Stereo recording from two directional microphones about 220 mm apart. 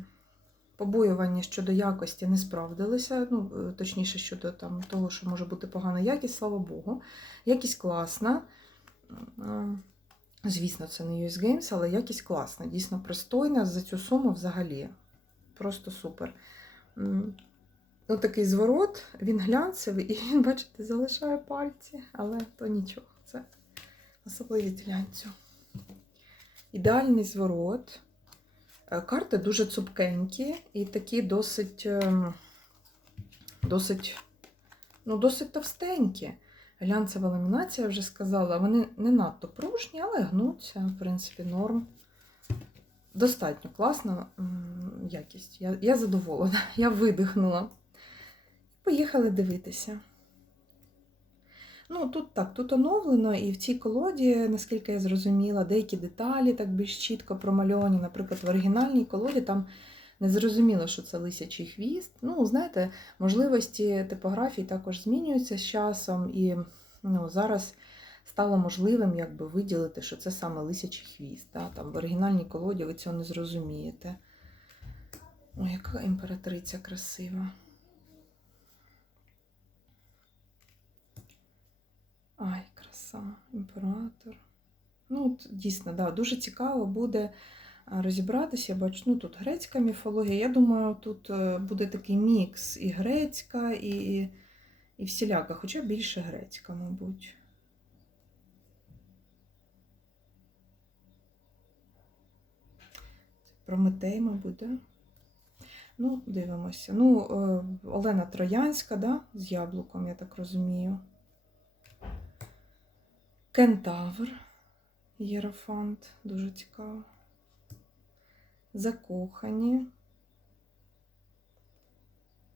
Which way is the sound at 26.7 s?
20° right (ahead or behind).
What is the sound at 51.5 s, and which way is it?
Speech, 20° right (ahead or behind).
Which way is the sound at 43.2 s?
20° right (ahead or behind).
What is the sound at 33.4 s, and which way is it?
Speech, 20° right (ahead or behind).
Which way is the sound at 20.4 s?
15° right (ahead or behind).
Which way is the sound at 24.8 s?
15° right (ahead or behind).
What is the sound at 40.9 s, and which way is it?
Speech, 25° right (ahead or behind).